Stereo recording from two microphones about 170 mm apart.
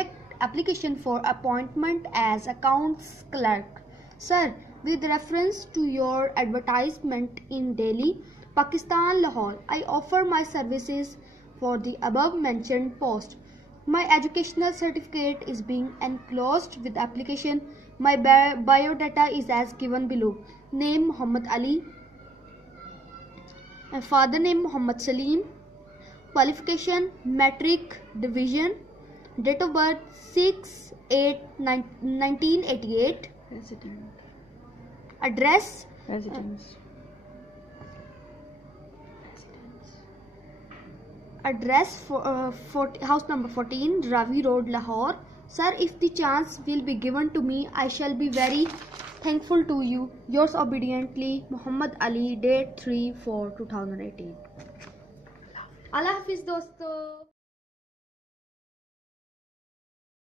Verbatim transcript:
Application for appointment as accounts clerk. Sir, with reference to your advertisement in Delhi, Pakistan, Lahore, I offer my services for the above mentioned post. My educational certificate is being enclosed with application. My biodata is as given below. Name Muhammad Ali. My father name Muhammad Salim. Qualification metric division. Date of birth six eight nineteen eighty-eight. Resident. Address. Residence. Uh, address for uh, forty, house number fourteen, Ravi Road, Lahore. Sir, if the chance will be given to me, I shall be very thankful to you. Yours obediently, Muhammad Ali. Date three four two thousand eighteen. Allah Hafiz dosto.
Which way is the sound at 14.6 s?
20° right (ahead or behind).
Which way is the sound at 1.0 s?
15° right (ahead or behind).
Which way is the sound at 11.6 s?
20° right (ahead or behind).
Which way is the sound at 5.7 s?
20° right (ahead or behind).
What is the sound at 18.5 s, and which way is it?
A woman's voice, 15° right (ahead or behind).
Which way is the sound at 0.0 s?
15° right (ahead or behind).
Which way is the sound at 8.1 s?
15° right (ahead or behind).